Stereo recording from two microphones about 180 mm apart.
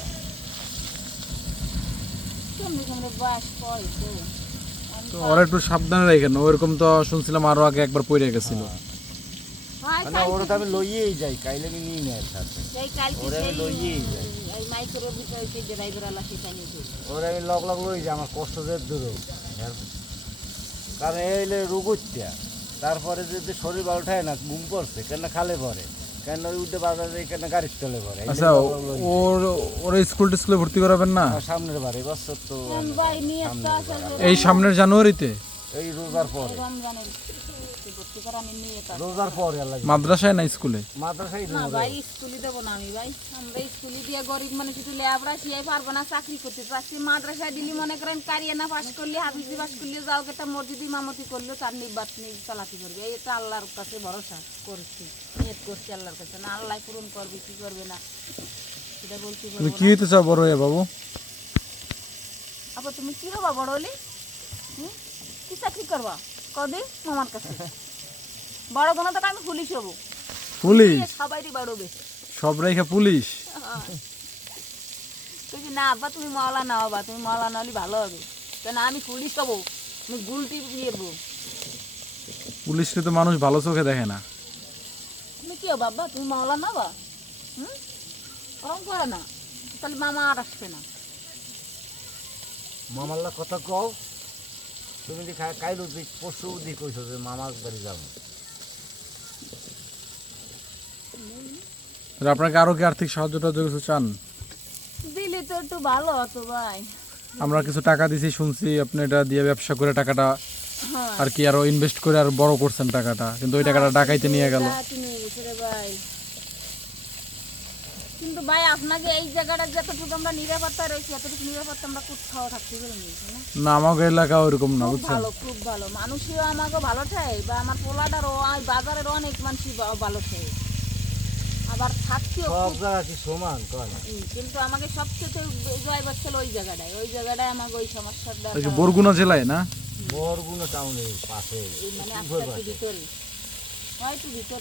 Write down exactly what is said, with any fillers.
তো ওরা একটু সাবধানে রাখেন, ওরকম তো শুনছিলাম আরো আগে একবার পড়ে গেছিল। মানে ওরা তো আমি লইয়েই যাই, কাইলে আমি নিই না সাথে, ওরা আমি লইয়েই যাই, এই মাইক্রো বিষয় কি ড্রাইভার আলা শিখানি ওরা আমি লগ লগ লই যাই, আমার কষ্ট যে দূর কারণ এইলে রুগুচ্ছা। তারপরে যদি শরীর ভালো থাকে না, ঘুম পড়ছে কেন খালে পড়ে, কেন উঠে বাজারে কেন গাড়ির তলে পড়ে। আচ্ছা ওর ওর স্কুল টিস্কুলে ভর্তি করাবেন না? সামনের বার এই বছর তো এই সামনের জানুয়ারিতে, এই রোজার পরে, রোজার পরে। মাদ্রাসায় না স্কুলে? মাদ্রাসায় না ভাই, স্কুলে দেব না আমি ভাই, আমরা স্কুলে দিয়ে গরিব মানুষ কিছু লেবরা শিয়াই পারবো না, চাকরি করতে পারছি। মাদ্রাসায় দিলি মনে করেন কারিয়ানা পাস করলে, হাফিজি পাস করলে, যাও একটা মসজিদ ইমামতি করলেও তার নির্বাচনী চালাকি করবে। এটা আল্লাহর কাছে ভরসা করছি, নিয়ত করছি আল্লাহর কাছে, না আল্লাহ পূরণ করবে কি করবে না সেটা বলতে পারবো না। কি হইতে চাও বড় হয়ে বাবু? আপা তুমি কি হবা বড় হলে? হুম কি চাকরি করবা কদি মামার কাছে? বড় কোন তো আমি পুলিশ হব। পুলিশ? সবাইরই বড় বেশ, সব রেখে পুলিশ। তুই না আব্বা তুমি মাওলানা হবা, তুমি মাওলানা হলে ভালো হবে। কেন আমি পুলিশ হব, আমি গুলটি নিয়েব। পুলিশকে তো মানুষ ভালো চোখে দেখে না। তুমি কি হবা বাবা? তুমি মাওলানা হবা? হুম ওরকম করে না, তাহলে মামা আর আসবে না। মামাল্লা কথা কও, তুমি যে কাইল পরশু দি কইছো যে মামার বাড়ি যাবো। আপনাকে আরো কি আর্থিক সাহায্য টাহায্য কিছু চান? দিলে তো একটু ভালো হতো ভাই। আমরা কিছু টাকা দিছি শুনছি, আপনি এটা দিয়ে ব্যবসা করে টাকাটা আর কি আরো ইনভেস্ট করে আর বড় করছেন টাকাটা, কিন্তু ওই টাকাটা ডাকাইতে নিয়ে গেল। কিন্তু ভাই আপনাকে এই জায়গাটা যতটুকু আমরা নিরাপত্তা রয়েছি, এতটুকু নিরাপত্তা আমরা কোথাও থাকতে পারিনি না। আমাদের এলাকা ওরকম না, বুঝছেন? ভালো, খুব ভালো। মানুষও আমাকে ভালো ঠায়, বা আমার পোলাটার বাজারের অনেক মানুষই ভালো ঠায়, আবার থাকতেও সব জায়গা কি সমান কয় না। কিন্তু আমাকে সবচেয়ে জয় বাচ্চাল ওই জায়গাটায়, ওই জায়গাটায় আমাকে ওই সমস্যাটা। বরগুনা জেলায় না? বরগুনা টাউনের পাশে, মানে আস্তে ভিতরে, হয়তো ভিতরে।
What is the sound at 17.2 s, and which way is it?
Speech, 5° right (ahead or behind).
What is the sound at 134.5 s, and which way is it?
Speech, 20° left (ahead or behind).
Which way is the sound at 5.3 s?
10° left (ahead or behind).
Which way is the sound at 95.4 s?
10° right (ahead or behind).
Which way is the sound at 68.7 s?
10° left (ahead or behind).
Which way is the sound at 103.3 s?
5° left (ahead or behind).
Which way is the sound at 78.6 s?
20° left (ahead or behind).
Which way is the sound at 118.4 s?
25° left (ahead or behind).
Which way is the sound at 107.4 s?
5° right (ahead or behind).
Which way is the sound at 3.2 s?
30° left (ahead or behind).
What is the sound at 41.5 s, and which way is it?
Speech, 35° left (ahead or behind).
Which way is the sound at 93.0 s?
10° right (ahead or behind).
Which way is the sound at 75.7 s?
10° left (ahead or behind).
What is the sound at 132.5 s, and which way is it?
Speech, 20° right (ahead or behind).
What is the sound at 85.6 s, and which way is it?
Speech, 25° left (ahead or behind).